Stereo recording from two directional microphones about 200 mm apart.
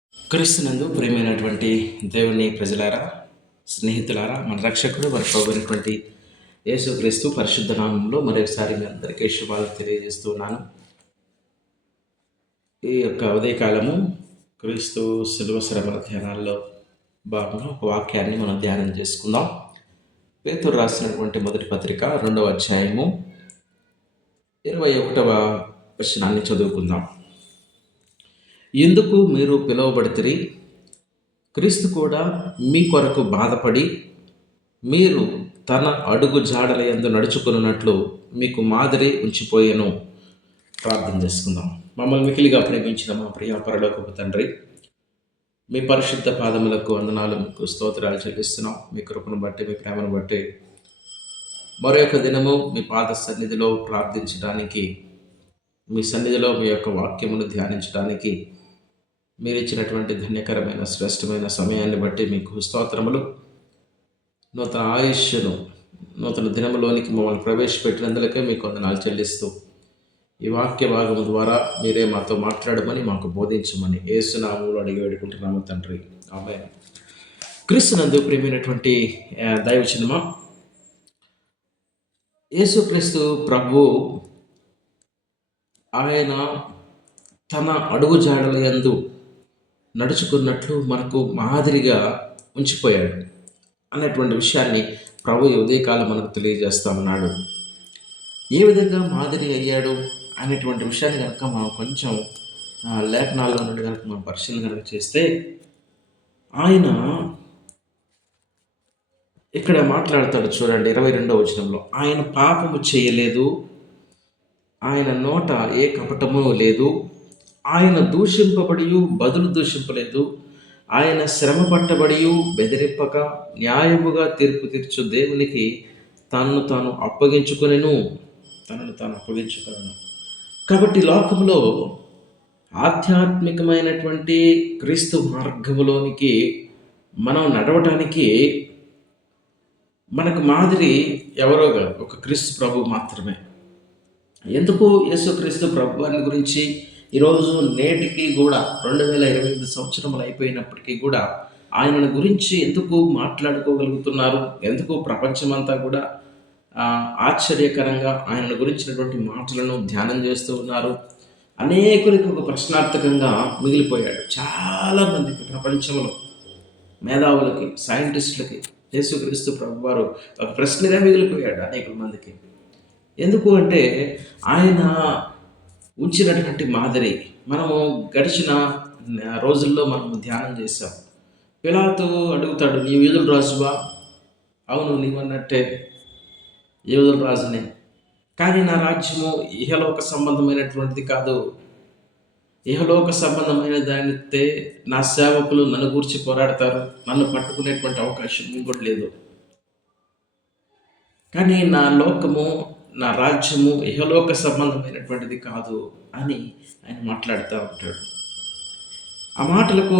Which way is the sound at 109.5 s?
30° left (ahead or behind).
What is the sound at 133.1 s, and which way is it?
Speech, 25° left (ahead or behind).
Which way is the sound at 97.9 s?
25° left (ahead or behind).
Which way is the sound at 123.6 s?
20° left (ahead or behind).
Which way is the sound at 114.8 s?
20° left (ahead or behind).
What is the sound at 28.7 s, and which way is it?
Speech, 30° left (ahead or behind).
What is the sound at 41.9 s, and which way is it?
Speech, 30° left (ahead or behind).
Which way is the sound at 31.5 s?
25° left (ahead or behind).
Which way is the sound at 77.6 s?
25° left (ahead or behind).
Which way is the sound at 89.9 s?
25° left (ahead or behind).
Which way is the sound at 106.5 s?
35° left (ahead or behind).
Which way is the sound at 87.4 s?
25° left (ahead or behind).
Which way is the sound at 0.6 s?
35° left (ahead or behind).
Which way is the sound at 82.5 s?
20° left (ahead or behind).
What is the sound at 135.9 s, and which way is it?
Speech, 30° left (ahead or behind).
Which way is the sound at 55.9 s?
25° left (ahead or behind).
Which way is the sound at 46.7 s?
25° left (ahead or behind).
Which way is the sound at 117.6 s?
20° left (ahead or behind).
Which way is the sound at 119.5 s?
30° left (ahead or behind).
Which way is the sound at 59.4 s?
25° left (ahead or behind).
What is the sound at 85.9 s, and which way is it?
Speech, 25° left (ahead or behind).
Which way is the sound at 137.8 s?
20° left (ahead or behind).